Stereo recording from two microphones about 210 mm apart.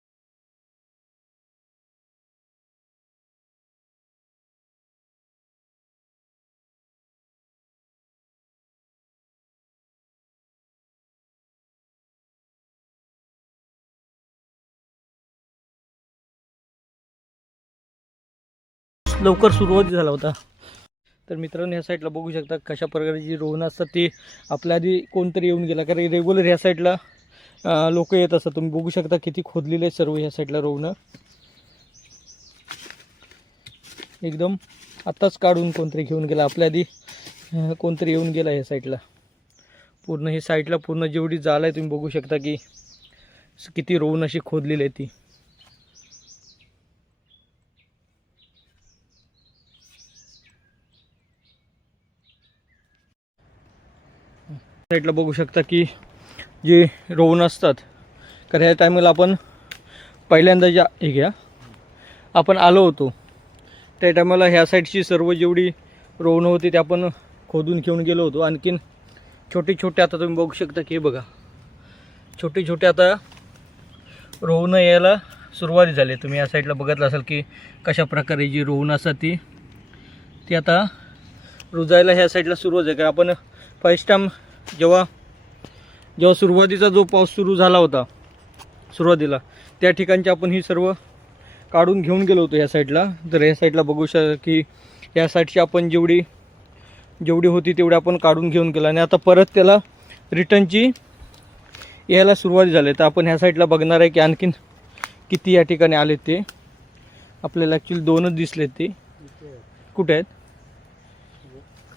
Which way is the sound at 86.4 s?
55° right (ahead or behind).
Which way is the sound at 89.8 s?
Centre (ahead or behind).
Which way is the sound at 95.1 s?
5° right (ahead or behind).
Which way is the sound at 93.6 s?
25° right (ahead or behind).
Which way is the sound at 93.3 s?
50° right (ahead or behind).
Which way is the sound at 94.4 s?
10° left (ahead or behind).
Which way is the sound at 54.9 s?
50° right (ahead or behind).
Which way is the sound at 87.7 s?
Centre (ahead or behind).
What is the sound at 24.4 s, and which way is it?
Speech, 15° left (ahead or behind).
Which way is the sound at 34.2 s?
20° left (ahead or behind).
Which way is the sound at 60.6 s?
30° left (ahead or behind).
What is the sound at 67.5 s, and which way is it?
Speech, 20° right (ahead or behind).